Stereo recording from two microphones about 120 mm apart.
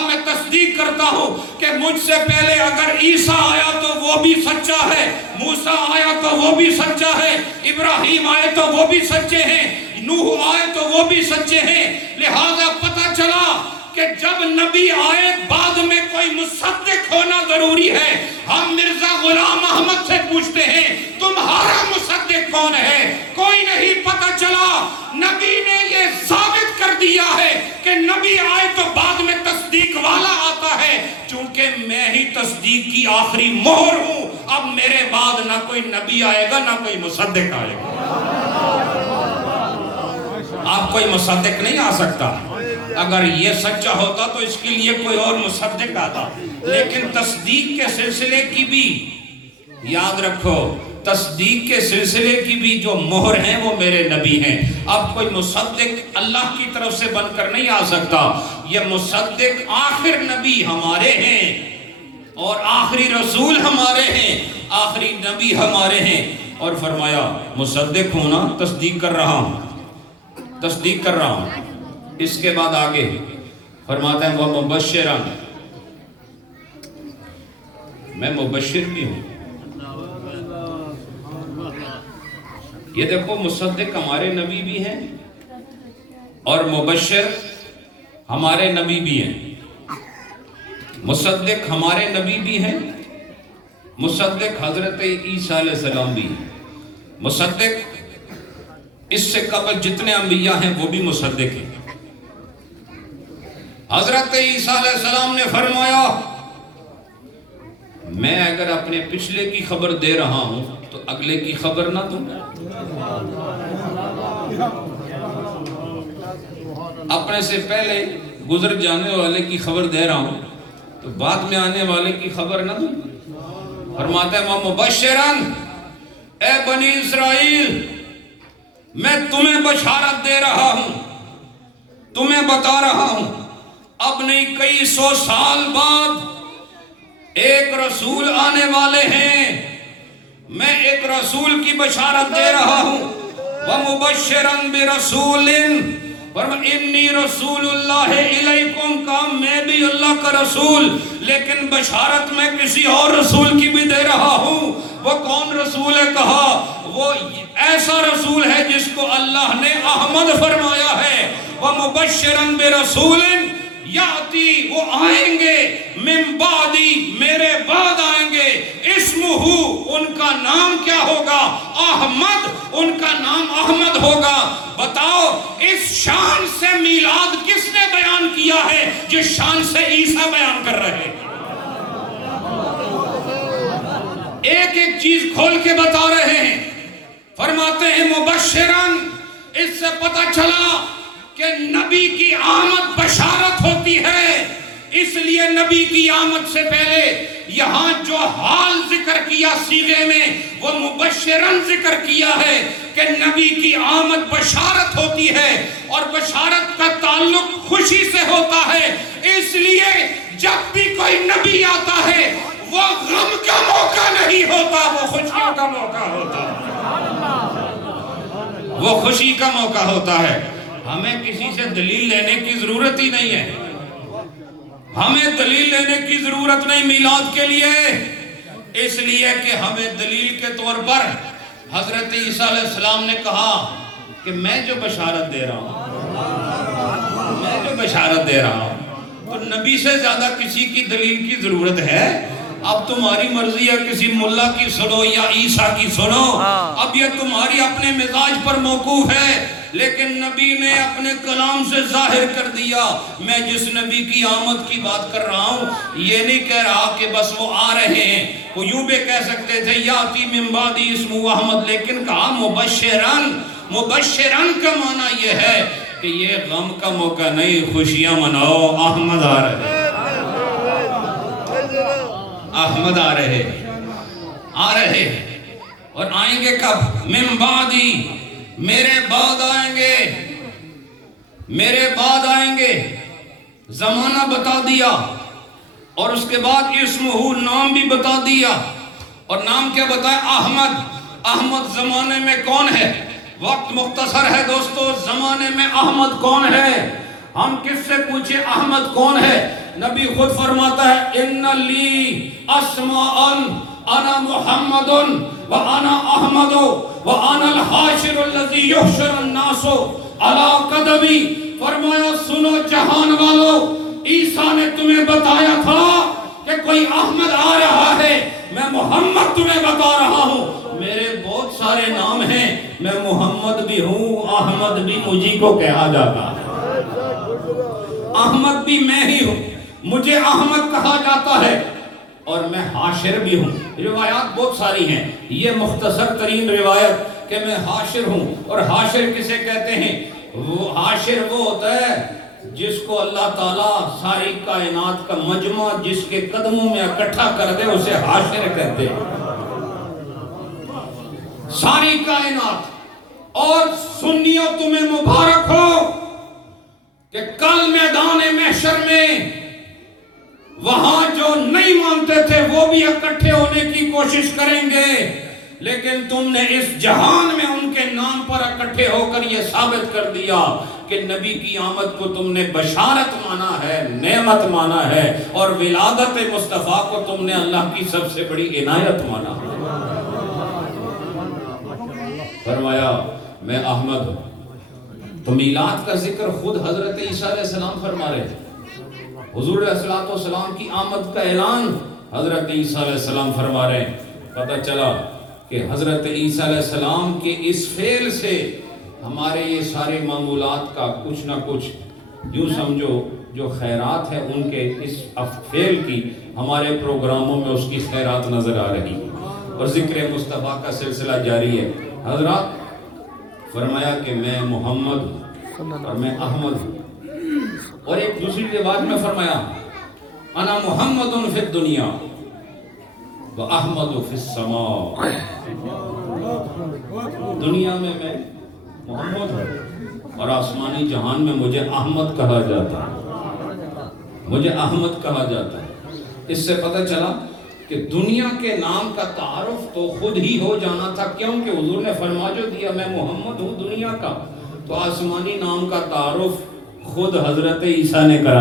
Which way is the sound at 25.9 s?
45° left (ahead or behind).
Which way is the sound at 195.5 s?
50° left (ahead or behind).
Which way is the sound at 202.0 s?
50° left (ahead or behind).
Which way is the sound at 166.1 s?
50° left (ahead or behind).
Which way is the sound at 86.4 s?
45° left (ahead or behind).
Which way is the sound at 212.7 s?
50° left (ahead or behind).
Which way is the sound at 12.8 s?
45° left (ahead or behind).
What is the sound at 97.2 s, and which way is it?
A man's voice, 45° left (ahead or behind).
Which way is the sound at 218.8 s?
45° left (ahead or behind).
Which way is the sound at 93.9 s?
45° left (ahead or behind).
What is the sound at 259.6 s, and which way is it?
A man's voice, 50° left (ahead or behind).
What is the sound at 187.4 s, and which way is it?
A man's voice, 50° left (ahead or behind).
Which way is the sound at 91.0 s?
45° left (ahead or behind).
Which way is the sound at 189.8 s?
45° left (ahead or behind).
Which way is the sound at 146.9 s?
45° left (ahead or behind).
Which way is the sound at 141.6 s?
45° left (ahead or behind).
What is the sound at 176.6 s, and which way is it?
Music, 45° left (ahead or behind).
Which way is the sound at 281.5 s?
45° left (ahead or behind).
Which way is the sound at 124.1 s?
45° left (ahead or behind).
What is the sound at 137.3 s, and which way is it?
A man's voice, 45° left (ahead or behind).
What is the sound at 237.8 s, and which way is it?
Speech, 50° left (ahead or behind).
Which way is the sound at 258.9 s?
50° left (ahead or behind).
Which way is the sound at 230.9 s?
50° left (ahead or behind).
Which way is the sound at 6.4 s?
45° left (ahead or behind).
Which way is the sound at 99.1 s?
45° left (ahead or behind).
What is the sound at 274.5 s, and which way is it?
A man's voice, 50° left (ahead or behind).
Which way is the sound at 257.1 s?
50° left (ahead or behind).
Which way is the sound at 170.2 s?
45° left (ahead or behind).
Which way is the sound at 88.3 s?
45° left (ahead or behind).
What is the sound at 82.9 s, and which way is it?
A man's voice, 40° left (ahead or behind).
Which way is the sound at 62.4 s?
45° left (ahead or behind).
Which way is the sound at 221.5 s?
45° left (ahead or behind).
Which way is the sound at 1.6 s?
45° left (ahead or behind).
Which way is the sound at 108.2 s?
45° left (ahead or behind).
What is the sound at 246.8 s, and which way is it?
Speech, 50° left (ahead or behind).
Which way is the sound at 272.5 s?
50° left (ahead or behind).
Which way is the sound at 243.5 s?
55° left (ahead or behind).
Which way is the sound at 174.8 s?
45° left (ahead or behind).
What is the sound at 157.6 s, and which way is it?
A man's voice, 45° left (ahead or behind).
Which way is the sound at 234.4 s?
45° left (ahead or behind).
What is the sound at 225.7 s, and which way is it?
Speech, 45° left (ahead or behind).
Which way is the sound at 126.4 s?
45° left (ahead or behind).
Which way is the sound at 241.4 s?
50° left (ahead or behind).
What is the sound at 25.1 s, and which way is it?
Music, 45° left (ahead or behind).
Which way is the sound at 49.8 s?
45° left (ahead or behind).